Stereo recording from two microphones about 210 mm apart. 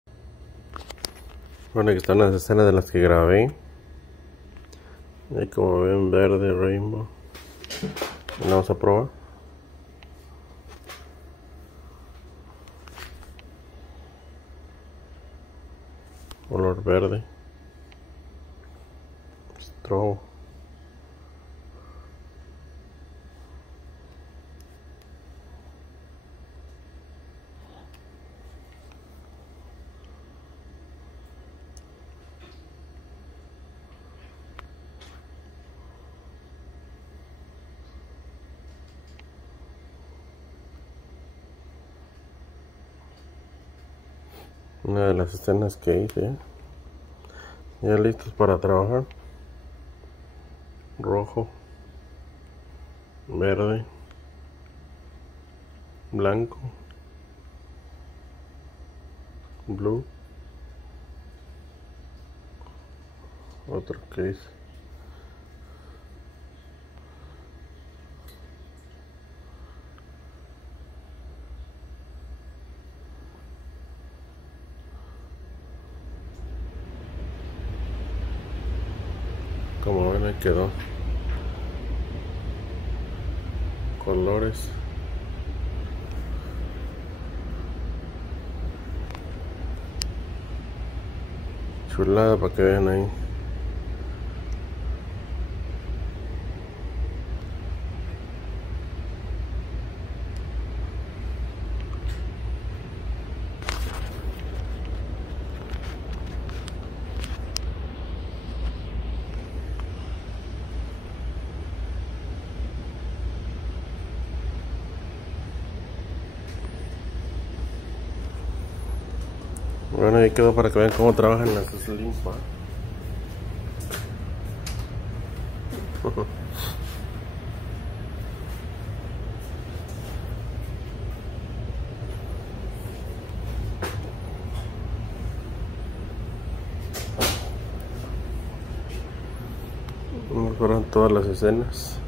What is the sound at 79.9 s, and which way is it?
Speech, 30° left (ahead or behind).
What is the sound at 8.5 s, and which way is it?
Speech, centre (ahead or behind).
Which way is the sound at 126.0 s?
20° left (ahead or behind).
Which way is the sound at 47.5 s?
10° right (ahead or behind).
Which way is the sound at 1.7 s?
5° left (ahead or behind).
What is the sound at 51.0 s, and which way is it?
Speech, 10° left (ahead or behind).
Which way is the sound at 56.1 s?
5° left (ahead or behind).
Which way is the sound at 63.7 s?
5° right (ahead or behind).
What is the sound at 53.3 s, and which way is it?
Speech, 10° left (ahead or behind).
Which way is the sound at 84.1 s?
30° left (ahead or behind).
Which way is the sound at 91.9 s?
5° right (ahead or behind).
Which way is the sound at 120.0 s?
10° left (ahead or behind).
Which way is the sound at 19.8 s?
15° right (ahead or behind).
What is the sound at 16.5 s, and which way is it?
Speech, 5° left (ahead or behind).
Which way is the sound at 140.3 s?
Centre (ahead or behind).